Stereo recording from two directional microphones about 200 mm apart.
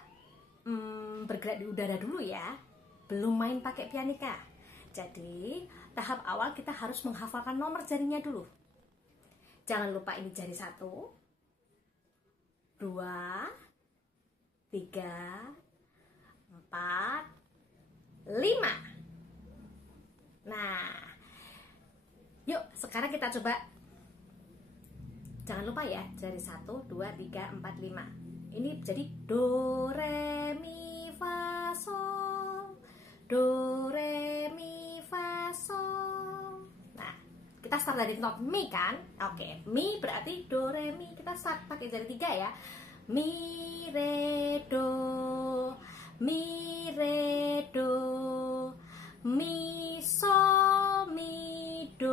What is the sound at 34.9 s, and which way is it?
Child singing, 15° left (ahead or behind).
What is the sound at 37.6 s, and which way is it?
A woman's voice, 15° left (ahead or behind).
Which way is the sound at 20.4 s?
10° left (ahead or behind).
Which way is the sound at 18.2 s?
10° left (ahead or behind).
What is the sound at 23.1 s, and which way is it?
A woman's voice, 10° left (ahead or behind).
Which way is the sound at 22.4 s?
10° left (ahead or behind).